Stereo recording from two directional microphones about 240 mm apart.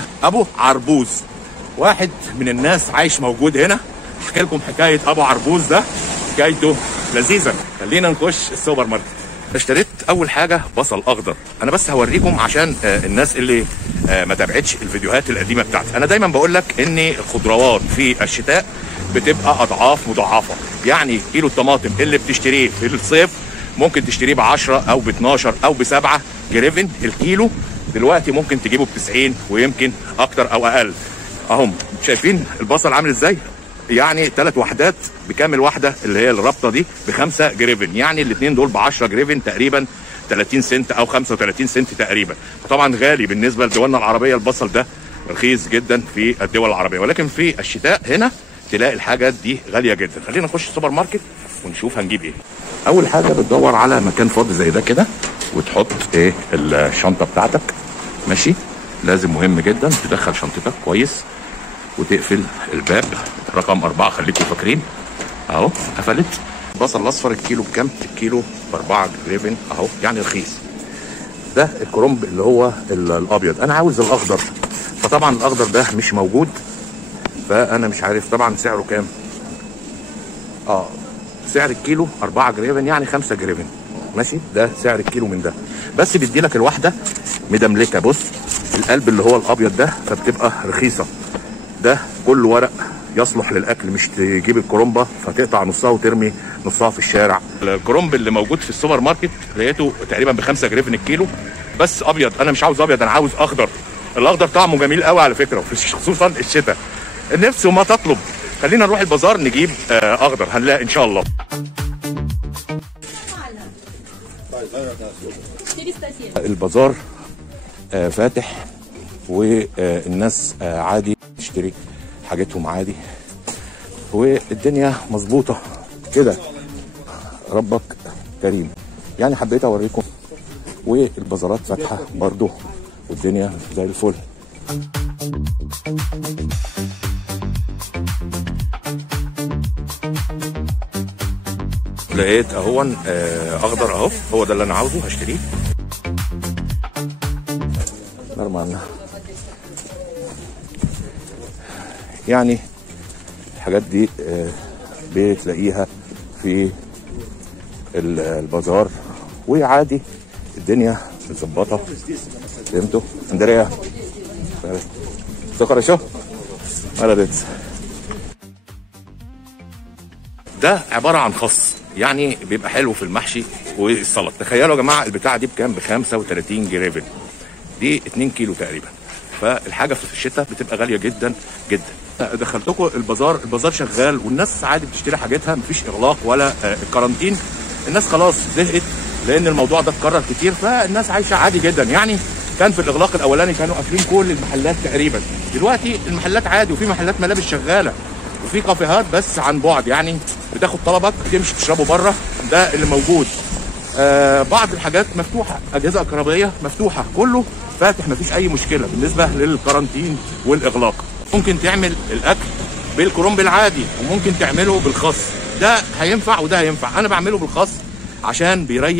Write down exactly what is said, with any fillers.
ابو عربوز. واحد من الناس عايش موجود هنا، احكي لكم حكايه ابو عربوز ده، حكايته لذيذه. خلينا نخش السوبر ماركت. اشتريت اول حاجه بصل اخضر. انا بس هوريكم عشان الناس اللي ما تابعتش الفيديوهات القديمه بتاعتي. انا دايما بقول لك ان الخضروات في الشتاء بتبقى اضعاف مضاعفه، يعني كيلو الطماطم اللي بتشتريه في الصيف ممكن تشتريه ب عشرة او ب اتناشر او ب سبعة جريفن الكيلو، دلوقتي ممكن تجيبه ب تسعين ويمكن اكتر او اقل. اهم شايفين البصل عامل ازاي؟ يعني ثلاث وحدات بكامل واحده اللي هي الرابطه دي بخمسة جريفن، يعني الاثنين دول ب عشرة جريفن تقريبا تلاتين سنت او خمسة وتلاتين سنت تقريبا. طبعا غالي بالنسبه لدولنا العربيه، البصل ده رخيص جدا في الدول العربيه، ولكن في الشتاء هنا تلاقي الحاجات دي غاليه جدا. خلينا نخش السوبر ماركت ونشوف هنجيب ايه. اول حاجه بتدور على مكان فاضي زي ده كده وتحط ايه الشنطه بتاعتك، ماشي؟ لازم مهم جدا تدخل شنطتك كويس وتقفل الباب. رقم أربعة خليكم فاكرين اهو قفلت. البصل الاصفر الكيلو بكام؟ الكيلو ب أربعة جريفن اهو، يعني رخيص. ده الكرنب اللي هو الابيض، انا عاوز الاخضر، فطبعا الاخضر ده مش موجود، فانا مش عارف طبعا سعره كام. اه سعر الكيلو أربعة جريفن يعني خمسة جريفن، ماشي؟ ده سعر الكيلو من ده، بس بيدي لك الواحده مدملكه. بص القلب اللي هو الابيض ده، فبتبقى رخيصه. ده كله ورق يصلح للاكل، مش تجيب الكرنبه فتقطع نصها وترمي نصها في الشارع. الكرنب اللي موجود في السوبر ماركت لقيته تقريبا بخمسة جريفن الكيلو، بس ابيض. انا مش عاوز ابيض، انا عاوز اخضر. الاخضر طعمه جميل قوي على فكره، خصوصا الشتاء، النفس وما تطلب. خلينا نروح البازار نجيب اخضر، هنلاقي ان شاء الله. البازار فاتح والناس عادي تشتري حاجتهم عادي والدنيا مظبوطه كده، ربك كريم. يعني حبيت اوريكم، والبازارات فاتحه برضو والدنيا زي الفل. لقيت اهون اخضر اهو، هو ده اللي انا عاوزه هشتريه. نورمال يعني الحاجات دي بتلاقيها في البازار وعادي الدنيا متظبطه. فهمتوا؟ اندريا سكر شو؟ مالدت. ده عباره عن خس، يعني بيبقى حلو في المحشي والسلطه. تخيلوا يا جماعه البتاعه دي بكام؟ ب خمسة وتلاتين جريفن، دي اتنين كيلو تقريبا. فالحاجه في الشتاء بتبقى غاليه جدا جدا. دخلتكم البازار، البازار شغال والناس عادي بتشتري حاجتها، مفيش اغلاق ولا الكارانتين. الناس خلاص زهقت لان الموضوع ده اتكرر كتير، فالناس عايشه عادي جدا. يعني كان في الاغلاق الاولاني كانوا قافلين كل المحلات تقريبا، دلوقتي المحلات عادي، وفي محلات ملابس شغاله، وفي كافيهات بس عن بعد، يعني بتاخد طلبك تمشي تشربه بره. ده اللي موجود. آه بعض الحاجات مفتوحه، اجهزه كهربائيه مفتوحه، كله فاتح، مفيش اي مشكله بالنسبه للكارانتين والاغلاق. ممكن تعمل الاكل بالكرنب العادي وممكن تعمله بالخس، ده هينفع وده هينفع. انا بعمله بالخس عشان بيريح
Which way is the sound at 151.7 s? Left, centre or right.
Centre.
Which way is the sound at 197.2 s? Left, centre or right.
Centre.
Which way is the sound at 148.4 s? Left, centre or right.
Centre.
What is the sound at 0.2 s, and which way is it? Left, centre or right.
A man's voice, centre.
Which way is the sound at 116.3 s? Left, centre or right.
Centre.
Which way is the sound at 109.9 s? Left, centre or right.
Centre.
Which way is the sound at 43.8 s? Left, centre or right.
Centre.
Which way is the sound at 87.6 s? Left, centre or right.
Centre.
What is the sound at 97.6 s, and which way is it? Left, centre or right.
Speech, centre.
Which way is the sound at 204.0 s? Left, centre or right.
Centre.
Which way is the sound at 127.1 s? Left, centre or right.
Centre.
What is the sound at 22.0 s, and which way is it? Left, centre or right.
Speech, centre.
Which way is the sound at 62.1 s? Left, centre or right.
Centre.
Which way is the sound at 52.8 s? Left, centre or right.
Centre.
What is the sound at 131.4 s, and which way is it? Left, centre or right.
Speech, centre.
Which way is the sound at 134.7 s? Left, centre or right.
Centre.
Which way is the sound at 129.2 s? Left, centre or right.
Centre.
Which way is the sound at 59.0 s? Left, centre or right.
Centre.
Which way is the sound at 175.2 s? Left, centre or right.
Centre.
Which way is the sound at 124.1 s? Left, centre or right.
Centre.